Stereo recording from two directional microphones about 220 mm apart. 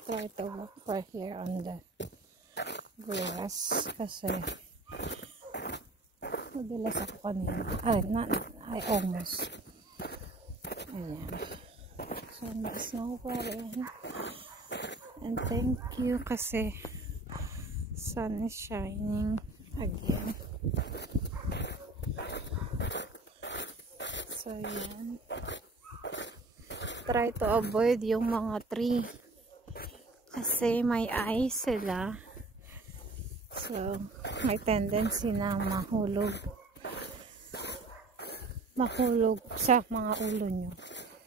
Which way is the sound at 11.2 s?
45° left (ahead or behind).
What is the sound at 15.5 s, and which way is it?
A woman's voice, 15° right (ahead or behind).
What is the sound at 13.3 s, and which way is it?
Speech, 50° left (ahead or behind).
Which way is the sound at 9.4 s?
50° left (ahead or behind).